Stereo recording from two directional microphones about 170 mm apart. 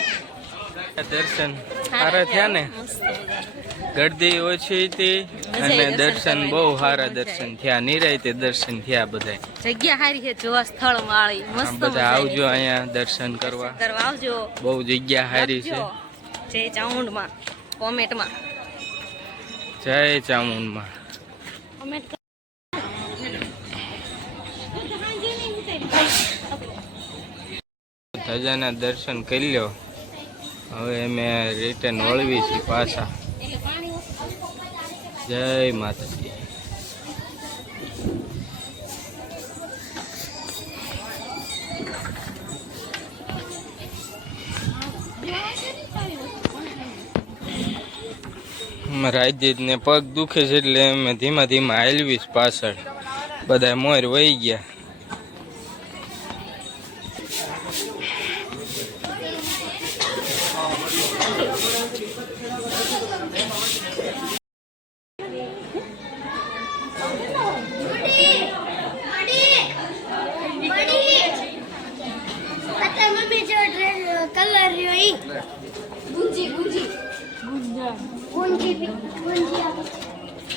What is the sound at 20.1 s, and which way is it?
Speech, 5° right (ahead or behind).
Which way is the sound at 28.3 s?
Centre (ahead or behind).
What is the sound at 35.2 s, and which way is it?
Speech, centre (ahead or behind).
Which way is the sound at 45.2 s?
5° right (ahead or behind).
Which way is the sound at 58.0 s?
5° right (ahead or behind).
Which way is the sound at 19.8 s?
5° right (ahead or behind).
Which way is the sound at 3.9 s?
10° right (ahead or behind).